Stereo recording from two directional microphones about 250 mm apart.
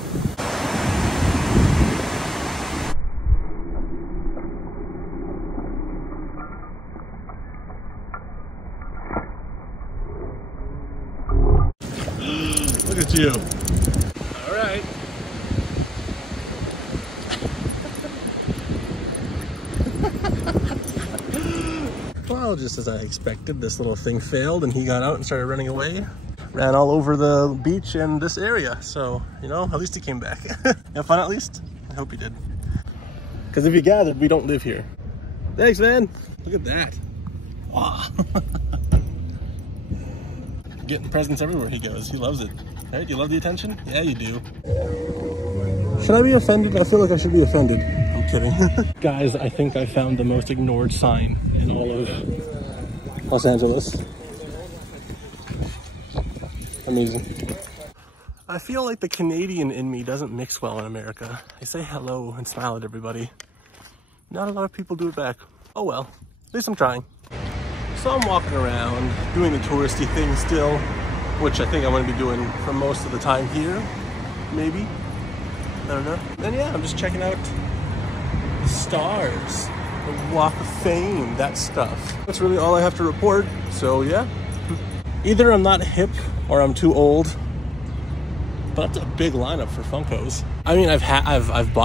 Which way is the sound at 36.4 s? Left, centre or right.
Right.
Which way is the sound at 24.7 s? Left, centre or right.
Centre.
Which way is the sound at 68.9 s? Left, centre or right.
Centre.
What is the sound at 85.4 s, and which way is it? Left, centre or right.
Speech, left.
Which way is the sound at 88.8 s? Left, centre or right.
Centre.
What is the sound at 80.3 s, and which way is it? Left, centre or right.
Speech, centre.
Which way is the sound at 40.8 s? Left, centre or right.
Right.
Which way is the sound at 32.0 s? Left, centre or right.
Centre.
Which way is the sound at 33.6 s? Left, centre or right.
Left.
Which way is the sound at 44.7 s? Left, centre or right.
Centre.